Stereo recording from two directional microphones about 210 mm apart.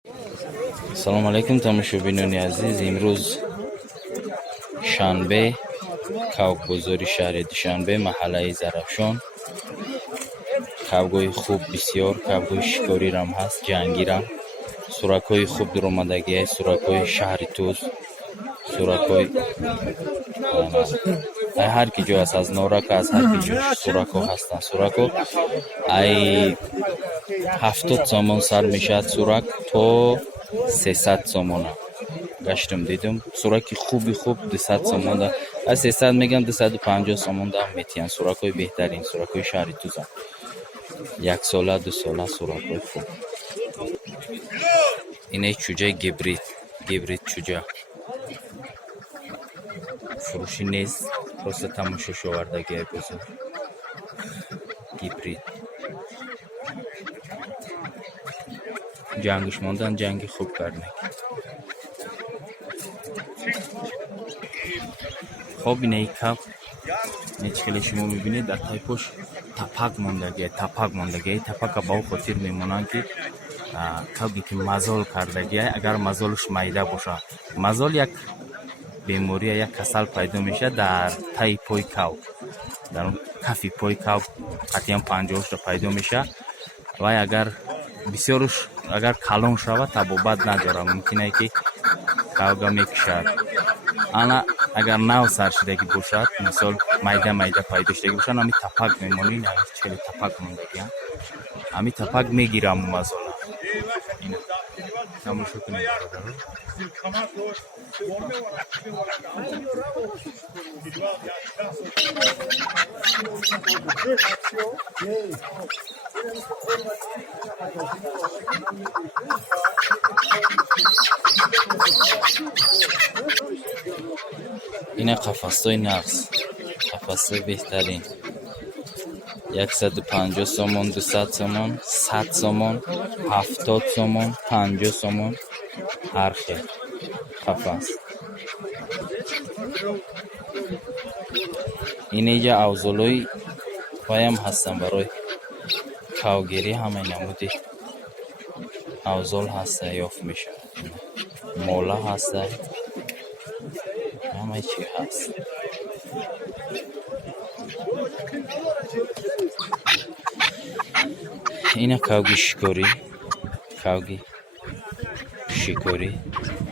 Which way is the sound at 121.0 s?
15° right (ahead or behind).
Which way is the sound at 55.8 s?
15° right (ahead or behind).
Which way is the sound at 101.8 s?
15° right (ahead or behind).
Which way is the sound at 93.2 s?
50° left (ahead or behind).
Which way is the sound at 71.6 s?
10° right (ahead or behind).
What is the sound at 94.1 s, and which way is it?
Speech, 15° right (ahead or behind).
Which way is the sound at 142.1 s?
10° right (ahead or behind).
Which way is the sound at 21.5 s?
10° right (ahead or behind).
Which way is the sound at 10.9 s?
Centre (ahead or behind).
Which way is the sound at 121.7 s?
15° right (ahead or behind).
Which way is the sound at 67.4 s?
15° right (ahead or behind).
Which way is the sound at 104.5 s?
60° right (ahead or behind).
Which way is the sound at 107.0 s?
55° right (ahead or behind).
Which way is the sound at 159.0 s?
50° left (ahead or behind).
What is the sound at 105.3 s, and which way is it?
A man's voice, 55° right (ahead or behind).